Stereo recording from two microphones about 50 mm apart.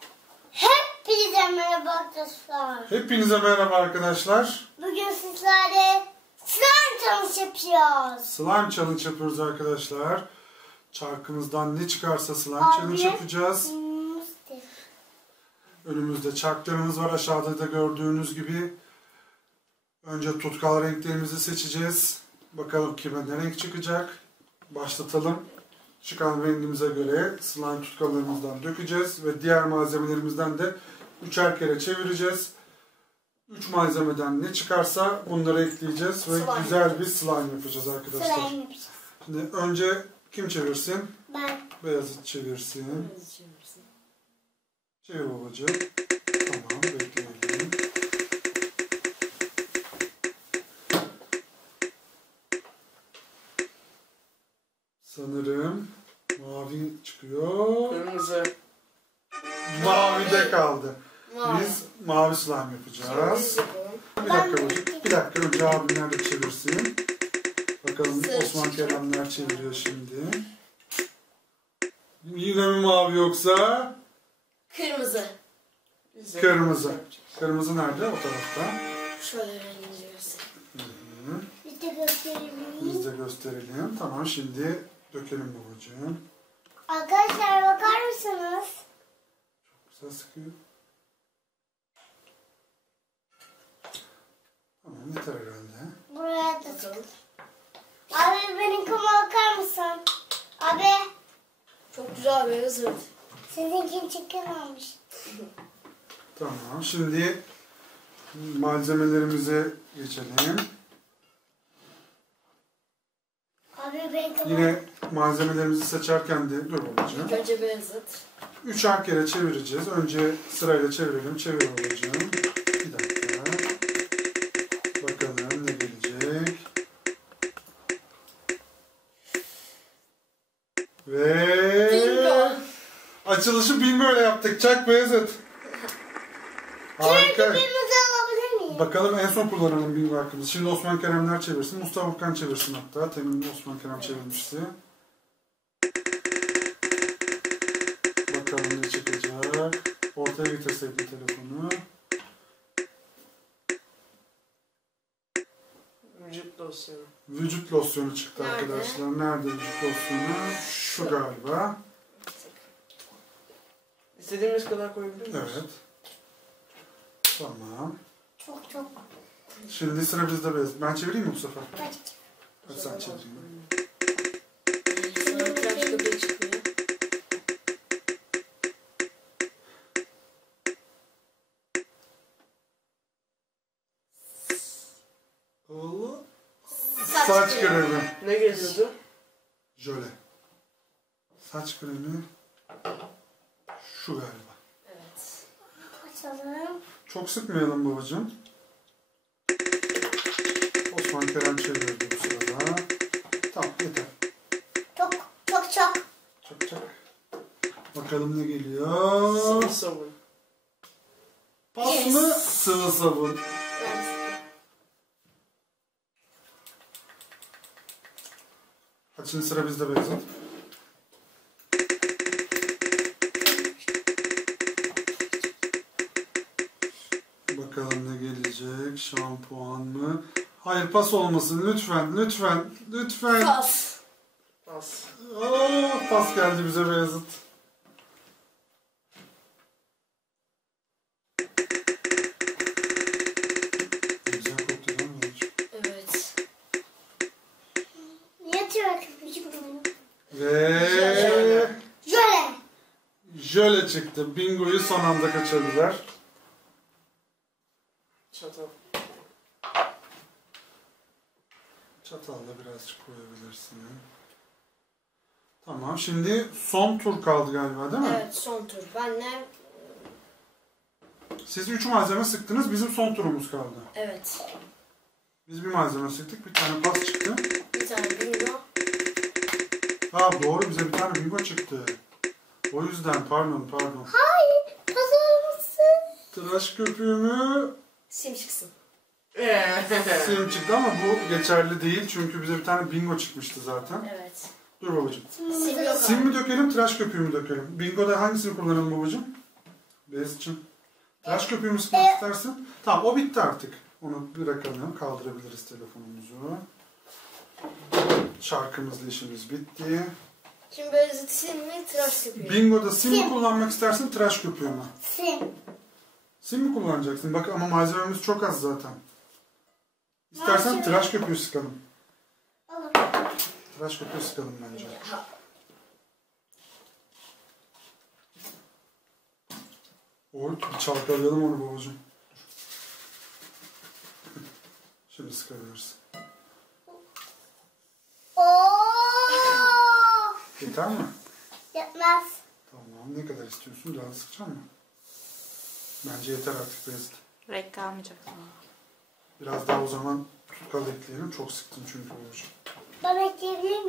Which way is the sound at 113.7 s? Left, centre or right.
Centre.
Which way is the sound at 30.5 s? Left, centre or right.
Centre.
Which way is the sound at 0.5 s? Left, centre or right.
Centre.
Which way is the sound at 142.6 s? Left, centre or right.
Centre.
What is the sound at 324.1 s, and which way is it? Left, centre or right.
Speech, centre.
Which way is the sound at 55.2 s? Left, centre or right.
Centre.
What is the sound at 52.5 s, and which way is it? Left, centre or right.
Finger snapping, centre.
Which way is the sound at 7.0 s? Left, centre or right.
Centre.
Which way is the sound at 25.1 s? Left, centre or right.
Centre.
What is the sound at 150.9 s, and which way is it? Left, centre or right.
Finger snapping, centre.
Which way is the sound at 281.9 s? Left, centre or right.
Centre.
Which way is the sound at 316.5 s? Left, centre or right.
Centre.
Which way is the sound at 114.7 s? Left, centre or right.
Centre.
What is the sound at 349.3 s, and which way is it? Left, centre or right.
Speech, centre.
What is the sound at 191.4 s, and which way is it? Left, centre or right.
Speech, centre.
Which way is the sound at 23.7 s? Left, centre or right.
Centre.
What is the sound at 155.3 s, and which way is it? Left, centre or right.
Finger snapping, centre.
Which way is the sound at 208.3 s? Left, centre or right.
Centre.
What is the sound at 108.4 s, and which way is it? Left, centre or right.
Speech, centre.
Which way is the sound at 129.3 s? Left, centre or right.
Centre.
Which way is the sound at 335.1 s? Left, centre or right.
Centre.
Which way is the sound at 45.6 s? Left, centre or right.
Centre.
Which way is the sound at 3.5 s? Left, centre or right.
Centre.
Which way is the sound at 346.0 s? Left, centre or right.
Centre.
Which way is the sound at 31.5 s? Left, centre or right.
Centre.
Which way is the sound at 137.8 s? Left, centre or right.
Centre.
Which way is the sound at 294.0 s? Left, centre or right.
Centre.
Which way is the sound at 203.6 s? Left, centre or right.
Centre.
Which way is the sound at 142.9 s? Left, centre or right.
Centre.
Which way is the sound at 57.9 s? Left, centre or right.
Centre.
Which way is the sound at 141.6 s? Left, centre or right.
Centre.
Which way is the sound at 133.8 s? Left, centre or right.
Centre.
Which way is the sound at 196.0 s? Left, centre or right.
Centre.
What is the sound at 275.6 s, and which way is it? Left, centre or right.
Speech, centre.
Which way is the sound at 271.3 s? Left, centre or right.
Centre.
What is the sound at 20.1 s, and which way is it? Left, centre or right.
Speech, centre.